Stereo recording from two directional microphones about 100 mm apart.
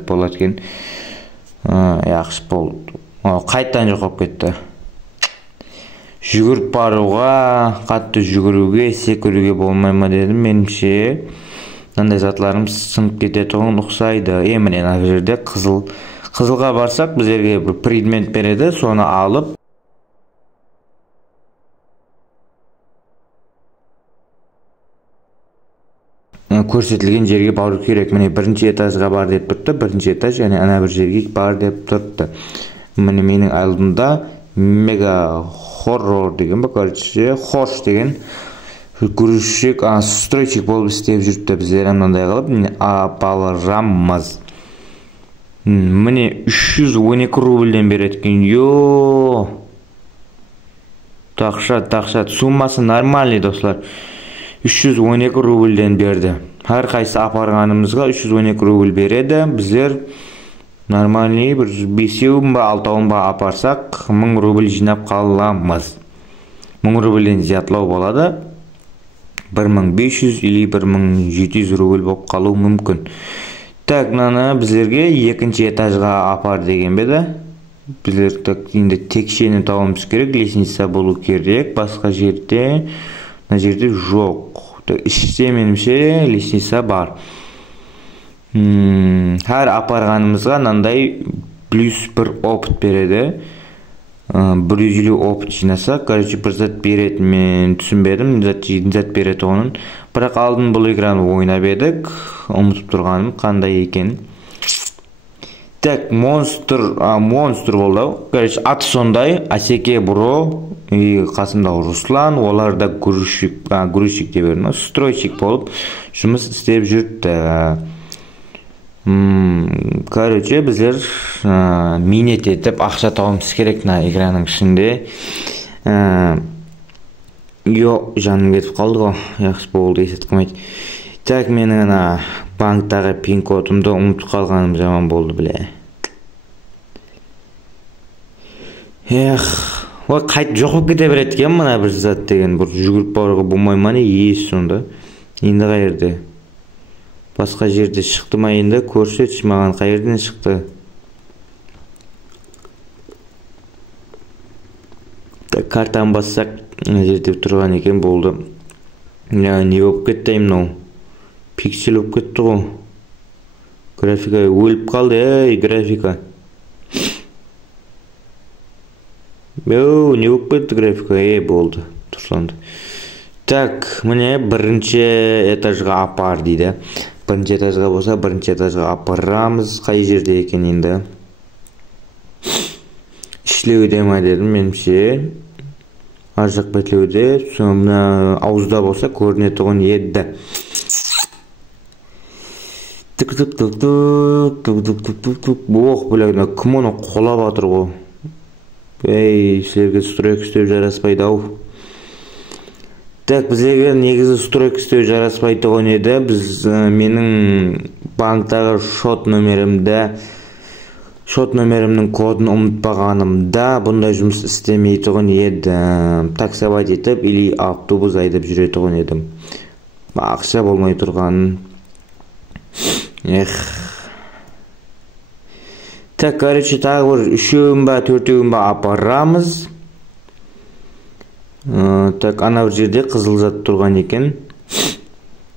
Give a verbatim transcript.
болады екен. Yaxshi болды. Қайттан жоғалып кетті. Жүгіріп баруға, қатты жүгіруге, секіруге болмай ма дедім. Меніңше мынандай затларым сынып кететұғын ұқсайды. Е, міне мына жерде қызыл. Қызылға барсақ, біздерге бір предмет береді, соны алып көрсетілген жерге бару керек. Міне бірінші этажға бар деп тұрды, бірінші этаж, және ана бір жерге бар деп тұрды. Міне менің алдымда мега хоррор деген ба, короче, хош деген грузчик, стройчик болып істеп жүріпті. Біздер мынандай қылып апалырамыз. Міне үш жүз он екі рубльден береді екен. Йо! Тақшат, тақшат. Суммасы нормальный, достар. үш жүз он екі рубльден берді. Әр қайсы апарғанымызға үш жүз он екі рубль береді. Біздер нормальный бір бесеуін ба, алтауын ба апарсақ, мың рубль жинап қаламыз. мың рубльден зиятлау болады. бір мың бес жүз или бір мың жеті жүз рубль болып қалу мүмкін. Так, мынаны біздерге екінші этажға апар деген беді. Біздер енді текшені тауымыз керек, лестница болу керек, басқа жерде, мына жерде жоқ. Іште менімше лестница бар. Әр апарғанымызға мынандай плюс бір опыт береді. бір жүз елу опыт жинаса, короче, бір зат береді. Мен түсінбедім, зат береді оның. Бірақ алдын бұл экран ойнап едік, ұмытып тұрғаным қандай екен. Так, монстр, монстр болды. Короче, аты сондай, Асеке бро, қасында Руслан, олар да грузчик, грузчик деп берді, стройчик болып жұмыс істеп жүрді. Короче, біздер минет етіп ақша тауымыз керек на экранның ішінде. Йо, жаным кетіп қалды ғой, яқшы болды, есет қымайды. Так, менің ана банктағы пин кодымды ұмытып қалғаным жаман болды, біле. Ех, ой, қайт жоқып кете береді екен мына бір зат деген, бір жүгіріп баруға болмай ма не ес сонда. Енді қай жерде? Басқа жерде шықты ма енді? Көрсетші маған қай жерден шықты? Картаны бассақ, жерде тұрған екен болды. Не болып кетті мынау? Пиксель болып кетті ғой. Графика өліп қалды, ей, графика. Йоу, не болып кетті графика? Ей, болды, тұрсанды. Так, міне бірінші этажға апар дейді. Бірінші этажға болса, бірінші этажға апарамыз. Қай жерде екен енді? Ішлеуде ма дедім, менімше. Аржақ бәтлеуде, соңына ауызда болса көрінеті ғын еді. Оқ, біләгіне, кім оны қолап атыр ғой? Ей, сілерге стройк істеу жараспайды ау. Так, біздерге негізі стройк істеу жараспайды ғын еді. Біз менің банктағы шот нөмерімді Шот нөмерімнің кодын ұмытпағанымда бұндай жұмыс істемейтұғын еді. Таксовать етіп, или автобус айдып жүретұғын едім. Ақша болмай тұрғанын. Ех. Так, короче, тағы бір үшеуін ба, төртеуін ба апарамыз. Так, ана бір жерде қызыл зат тұрған екен.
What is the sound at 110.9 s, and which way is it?
Speech, 25° right (ahead or behind).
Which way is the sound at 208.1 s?
30° right (ahead or behind).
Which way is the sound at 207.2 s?
15° right (ahead or behind).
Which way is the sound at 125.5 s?
30° right (ahead or behind).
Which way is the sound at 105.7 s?
30° right (ahead or behind).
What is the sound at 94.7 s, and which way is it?
Speech, 25° right (ahead or behind).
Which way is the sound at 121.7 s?
20° right (ahead or behind).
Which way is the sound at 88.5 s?
15° right (ahead or behind).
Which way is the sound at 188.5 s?
25° right (ahead or behind).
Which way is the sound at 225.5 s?
25° right (ahead or behind).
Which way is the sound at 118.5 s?
15° right (ahead or behind).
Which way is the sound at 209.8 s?
30° right (ahead or behind).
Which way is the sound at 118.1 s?
30° right (ahead or behind).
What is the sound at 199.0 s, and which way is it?
Mantra, 25° right (ahead or behind).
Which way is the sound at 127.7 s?
20° right (ahead or behind).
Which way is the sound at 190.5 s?
20° right (ahead or behind).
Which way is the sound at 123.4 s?
20° right (ahead or behind).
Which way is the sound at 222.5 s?
10° right (ahead or behind).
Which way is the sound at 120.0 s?
30° right (ahead or behind).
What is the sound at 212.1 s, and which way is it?
Speech, 30° right (ahead or behind).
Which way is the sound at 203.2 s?
30° right (ahead or behind).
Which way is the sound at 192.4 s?
25° right (ahead or behind).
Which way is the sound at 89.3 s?
30° right (ahead or behind).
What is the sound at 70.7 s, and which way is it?
Speech, 25° right (ahead or behind).